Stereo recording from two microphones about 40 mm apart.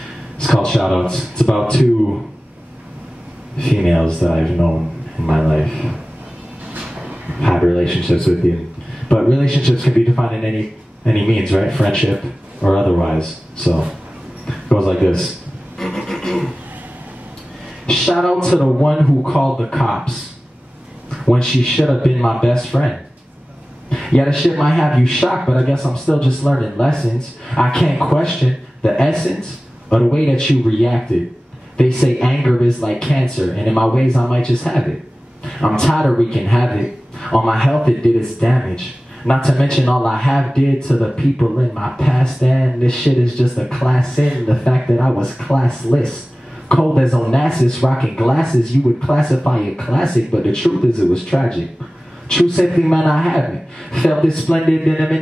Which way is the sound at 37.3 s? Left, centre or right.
Centre.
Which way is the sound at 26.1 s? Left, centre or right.
Left.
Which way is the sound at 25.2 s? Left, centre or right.
Centre.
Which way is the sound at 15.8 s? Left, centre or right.
Centre.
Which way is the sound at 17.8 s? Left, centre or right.
Left.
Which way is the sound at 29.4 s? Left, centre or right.
Centre.